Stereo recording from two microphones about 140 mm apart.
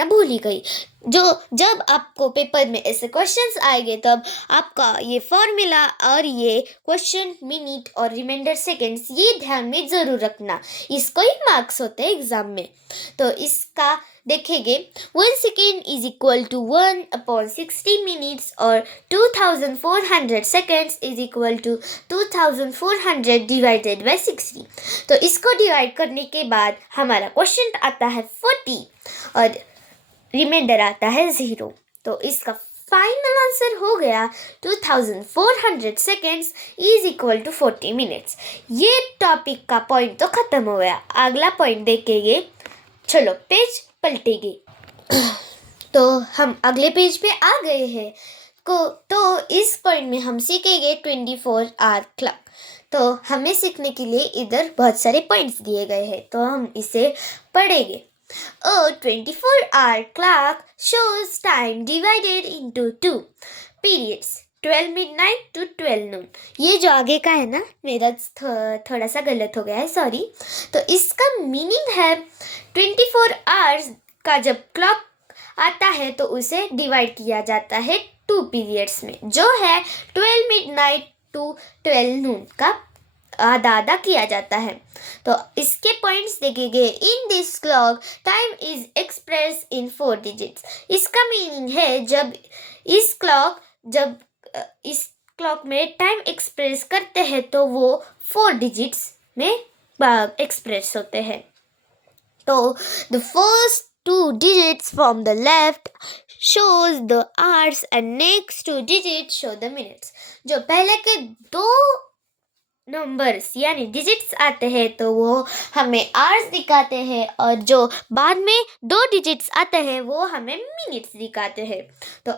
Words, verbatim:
भूल ही गई। जो जब आपको पेपर में ऐसे क्वेश्चंस आएंगे तब आपका ये फॉर्मूला और ये क्वेश्चन मिनट और रिमाइंडर सेकेंड्स ये ध्यान में ज़रूर रखना। इसको ही मार्क्स होते हैं एग्ज़ाम में। तो इसका देखेंगे, one second is equal to one upon sixty minutes और two thousand four hundred seconds is equal to two thousand four hundred divided by sixty. तो इसको डिवाइड करने के बाद हमारा क्वेश्चन आता है फोर्टी और रिमाइंडर आता है ज़ीरो। तो इसका फाइनल आंसर हो गया two thousand four hundred seconds is equal to forty minutes. ये टॉपिक का पॉइंट तो ख़त्म हो गया। अगला पॉइंट देखेंगे। चलो पेज पलटेंगे। तो हम अगले पेज पे आ गए हैं को तो इस पॉइंट में हम सीखेंगे ट्वेंटी फोर आवर क्लॉक। तो हमें सीखने के लिए इधर बहुत सारे पॉइंट्स दिए गए हैं, तो हम इसे पढ़ेंगे। A twenty-four hour clock shows time divided into two periods, twelve midnight to twelve noon। ये जो आगे का है ना, मेरा थोड़ा सा गलत हो गया है, सॉरी। तो इसका मीनिंग है twenty-four hours का जब क्लॉक आता है तो उसे डिवाइड किया जाता है टू पीरियड्स में, जो है twelve midnight to twelve noon का आधा आधा किया जाता है। तो इसके पॉइंट्स देखेंगे। In this clock time is express in four digits. इसका मीनिंग है जब इस क्लॉक जब इस क्लॉक में टाइम एक्सप्रेस करते हैं तो वो फोर डिजिट्स में एक्सप्रेस होते हैं। तो the first two digits from the left shows the hours and next two digits show the minutes। जो पहले के दो नंबर्स यानी डिजिट्स आते हैं तो वो हमें आवर्स दिखाते हैं और जो बाद में दो डिजिट्स आते हैं वो हमें मिनट्स दिखाते हैं। तो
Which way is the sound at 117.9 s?
15° left (ahead or behind).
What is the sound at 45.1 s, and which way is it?
Speech, 30° left (ahead or behind).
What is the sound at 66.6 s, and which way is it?
A woman's voice, 30° left (ahead or behind).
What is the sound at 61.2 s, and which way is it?
Speech, 15° left (ahead or behind).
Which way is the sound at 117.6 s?
15° right (ahead or behind).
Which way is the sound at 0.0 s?
30° left (ahead or behind).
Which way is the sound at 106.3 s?
55° left (ahead or behind).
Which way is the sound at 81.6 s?
20° left (ahead or behind).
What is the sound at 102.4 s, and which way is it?
A woman's voice, 15° left (ahead or behind).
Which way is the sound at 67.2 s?
70° left (ahead or behind).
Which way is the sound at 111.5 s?
10° left (ahead or behind).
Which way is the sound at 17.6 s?
10° left (ahead or behind).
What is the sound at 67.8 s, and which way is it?
A woman's voice, 40° left (ahead or behind).